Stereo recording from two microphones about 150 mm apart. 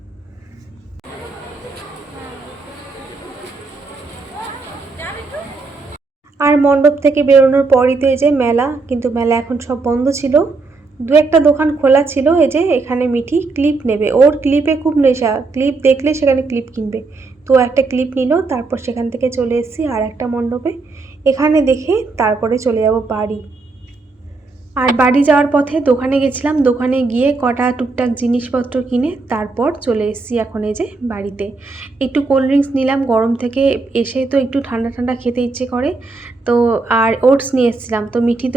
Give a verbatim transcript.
আর মণ্ডপ থেকে বেরোনোর পরই তো এই যে মেলা, কিন্তু মেলা এখন সব বন্ধ ছিল, দু একটা দোকান খোলা ছিল। এই যে এখানে মিঠি ক্লিপ নেবে, ওর ক্লিপে খুব নেশা, ক্লিপ দেখলে সেখানে ক্লিপ কিনবে, তো একটা ক্লিপ নিল। তারপর সেখান থেকে চলে এসেছি আর একটা মণ্ডপে, এখানে দেখে তারপরে চলে যাব বাড়ি। আর বাড়ি যাওয়ার পথে দোকানে গেছিলাম, দোকানে গিয়ে কটা টুকটাক জিনিসপত্র কিনে তারপর চলে এসেছি এখন এই যে বাড়িতে। একটু কোল্ড ড্রিঙ্কস নিলাম, গরম থেকে এসে তো একটু ঠান্ডা ঠান্ডা খেতে ইচ্ছে করে, তো আর ওটস নিয়ে এসেছিলাম। তো মিঠি তো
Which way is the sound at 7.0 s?
15° right (ahead or behind).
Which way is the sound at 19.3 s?
15° right (ahead or behind).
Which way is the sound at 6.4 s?
15° right (ahead or behind).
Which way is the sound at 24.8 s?
10° right (ahead or behind).